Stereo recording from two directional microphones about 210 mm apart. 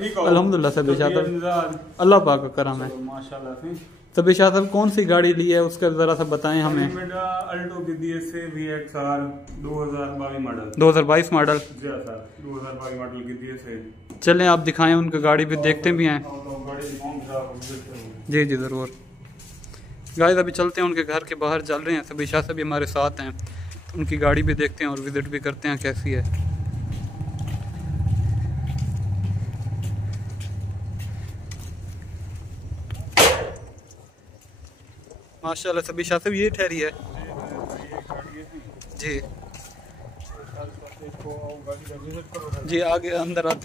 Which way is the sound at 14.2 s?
5° left (ahead or behind).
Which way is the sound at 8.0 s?
5° right (ahead or behind).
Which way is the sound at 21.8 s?
Centre (ahead or behind).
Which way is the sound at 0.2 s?
15° left (ahead or behind).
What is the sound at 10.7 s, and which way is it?
A man's voice, 10° left (ahead or behind).